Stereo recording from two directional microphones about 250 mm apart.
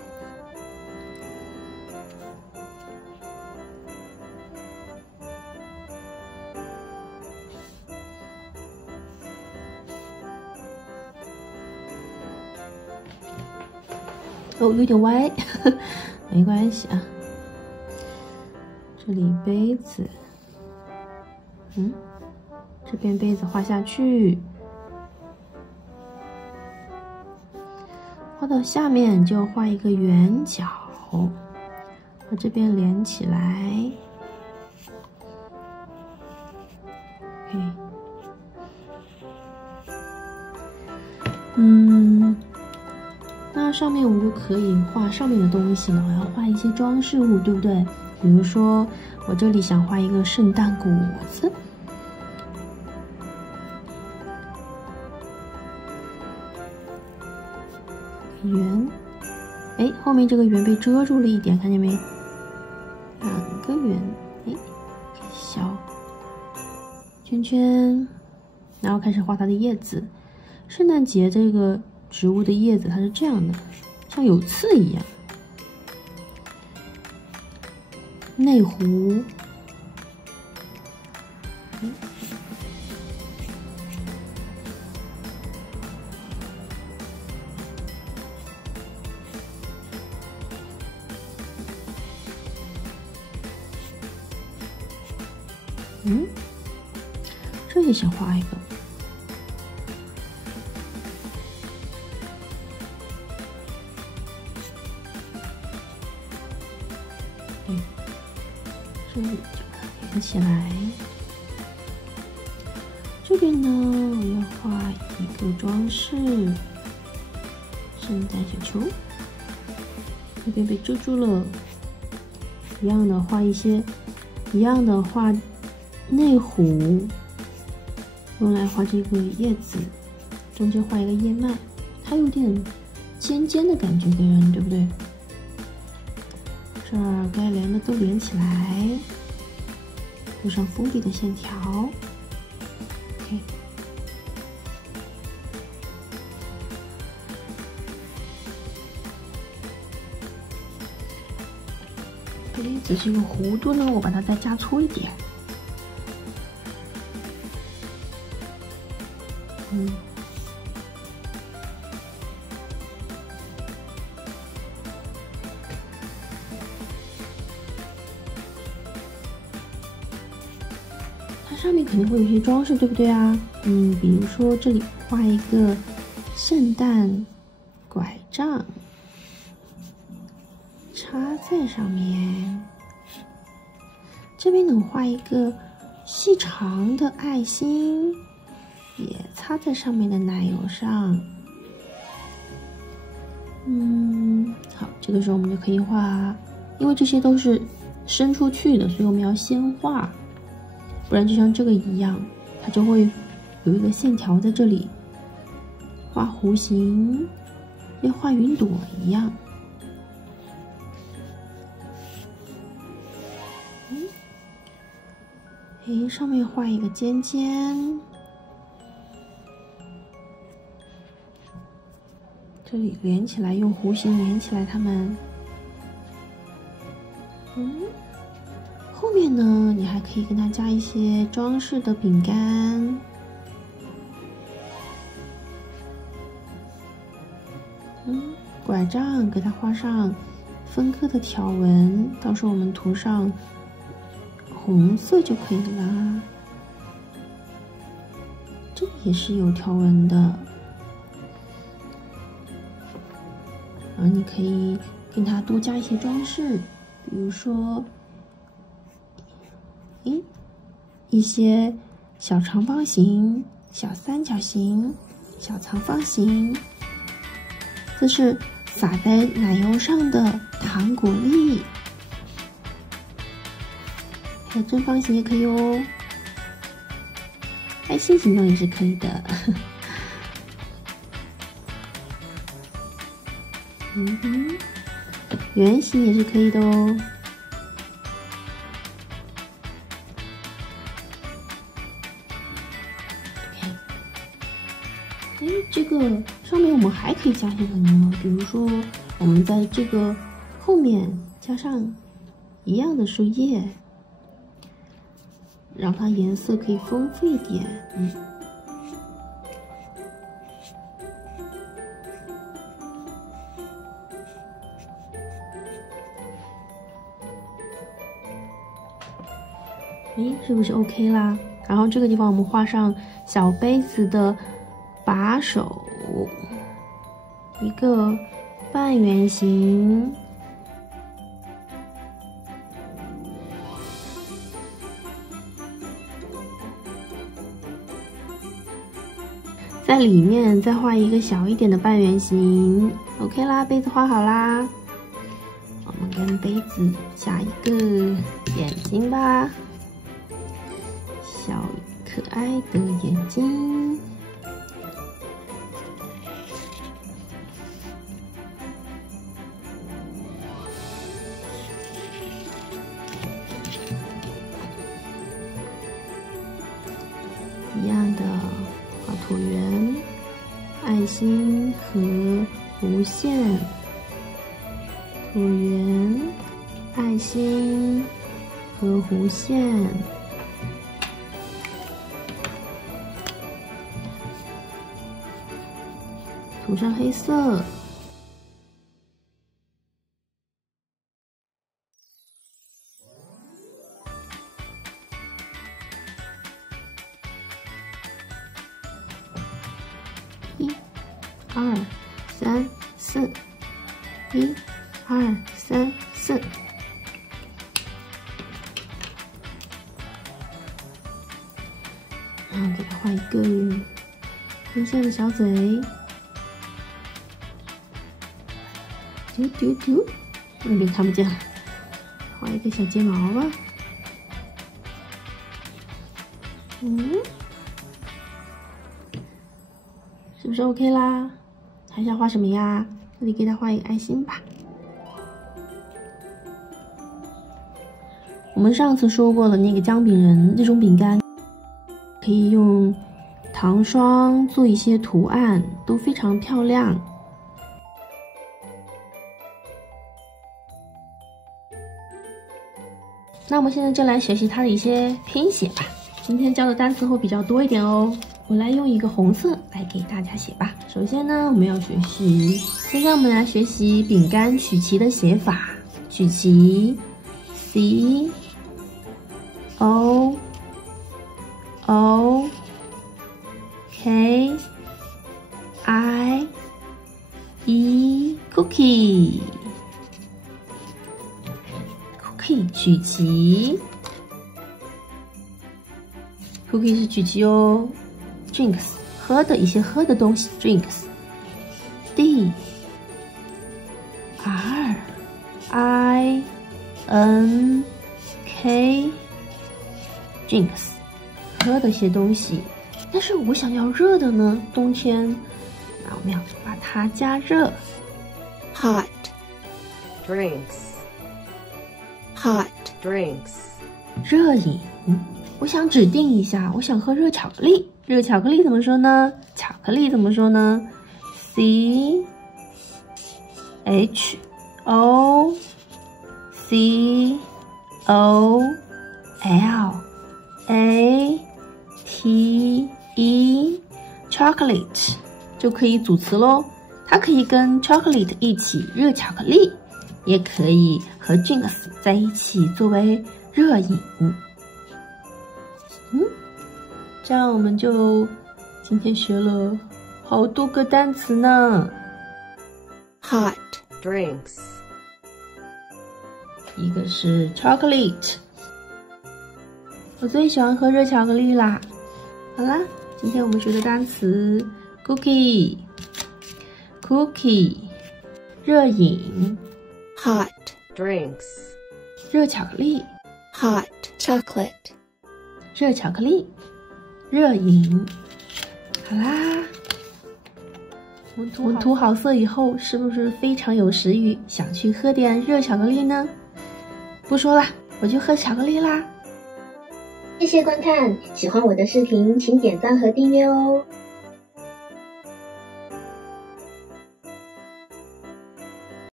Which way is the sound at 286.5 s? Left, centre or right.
Centre.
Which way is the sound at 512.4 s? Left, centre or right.
Centre.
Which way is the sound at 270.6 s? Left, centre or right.
Centre.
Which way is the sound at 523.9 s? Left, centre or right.
Centre.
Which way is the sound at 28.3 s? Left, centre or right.
Centre.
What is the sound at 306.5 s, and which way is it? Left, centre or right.
Speech, centre.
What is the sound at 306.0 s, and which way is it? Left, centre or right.
Speech, centre.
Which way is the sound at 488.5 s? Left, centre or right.
Centre.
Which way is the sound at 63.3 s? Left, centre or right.
Centre.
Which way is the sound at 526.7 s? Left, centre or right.
Centre.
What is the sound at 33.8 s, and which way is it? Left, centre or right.
Music, centre.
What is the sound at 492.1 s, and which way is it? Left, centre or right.
Music, centre.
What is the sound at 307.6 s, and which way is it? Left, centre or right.
Speech, centre.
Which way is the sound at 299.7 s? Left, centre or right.
Centre.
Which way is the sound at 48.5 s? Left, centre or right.
Centre.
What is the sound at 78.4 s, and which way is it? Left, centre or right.
Speech, centre.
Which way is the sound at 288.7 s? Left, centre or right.
Centre.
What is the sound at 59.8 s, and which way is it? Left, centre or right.
Speech, centre.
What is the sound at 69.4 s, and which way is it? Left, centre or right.
Speech, centre.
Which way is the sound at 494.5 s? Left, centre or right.
Centre.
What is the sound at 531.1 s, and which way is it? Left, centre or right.
Speech, centre.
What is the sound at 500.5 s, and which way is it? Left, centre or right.
Music, centre.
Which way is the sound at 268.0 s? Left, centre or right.
Centre.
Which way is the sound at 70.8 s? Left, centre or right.
Centre.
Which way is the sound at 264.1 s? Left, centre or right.
Centre.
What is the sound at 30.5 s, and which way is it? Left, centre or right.
Speech, centre.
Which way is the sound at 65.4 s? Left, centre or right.
Centre.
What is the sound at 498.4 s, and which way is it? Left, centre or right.
Music, centre.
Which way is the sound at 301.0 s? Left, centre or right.
Centre.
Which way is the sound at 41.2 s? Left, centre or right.
Centre.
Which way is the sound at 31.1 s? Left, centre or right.
Centre.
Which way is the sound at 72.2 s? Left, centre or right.
Centre.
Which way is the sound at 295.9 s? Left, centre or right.
Centre.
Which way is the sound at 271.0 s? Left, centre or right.
Centre.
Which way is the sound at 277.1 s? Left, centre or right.
Centre.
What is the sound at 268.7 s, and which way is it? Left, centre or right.
Speech, centre.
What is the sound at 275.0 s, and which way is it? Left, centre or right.
Speech, centre.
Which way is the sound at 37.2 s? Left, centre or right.
Centre.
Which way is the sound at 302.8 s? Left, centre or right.
Centre.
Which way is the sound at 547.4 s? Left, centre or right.
Right.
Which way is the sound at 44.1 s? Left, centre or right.
Centre.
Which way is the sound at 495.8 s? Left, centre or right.
Centre.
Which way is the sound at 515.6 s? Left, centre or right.
Centre.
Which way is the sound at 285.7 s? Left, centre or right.
Centre.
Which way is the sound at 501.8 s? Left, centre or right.
Centre.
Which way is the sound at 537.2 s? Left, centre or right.
Centre.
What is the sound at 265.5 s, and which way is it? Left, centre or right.
Speech, centre.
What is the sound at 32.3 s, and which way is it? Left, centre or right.
Speech, centre.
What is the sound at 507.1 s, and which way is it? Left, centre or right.
A woman's voice, centre.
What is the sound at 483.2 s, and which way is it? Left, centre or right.
Speech, centre.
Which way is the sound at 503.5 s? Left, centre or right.
Centre.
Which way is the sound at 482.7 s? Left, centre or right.
Centre.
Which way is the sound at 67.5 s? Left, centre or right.
Centre.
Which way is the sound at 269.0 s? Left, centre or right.
Centre.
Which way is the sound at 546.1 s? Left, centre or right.
Centre.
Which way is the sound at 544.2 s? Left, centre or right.
Centre.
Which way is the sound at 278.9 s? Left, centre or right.
Centre.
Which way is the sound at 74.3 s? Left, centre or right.
Centre.